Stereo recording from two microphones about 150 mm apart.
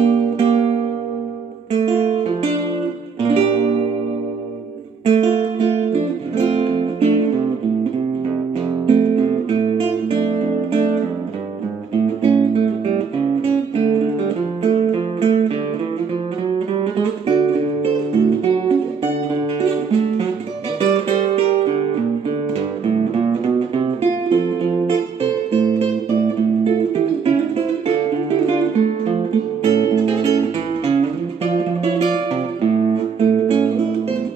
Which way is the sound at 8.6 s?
35° right (ahead or behind).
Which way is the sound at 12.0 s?
40° right (ahead or behind).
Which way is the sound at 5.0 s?
35° right (ahead or behind).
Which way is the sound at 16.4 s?
35° right (ahead or behind).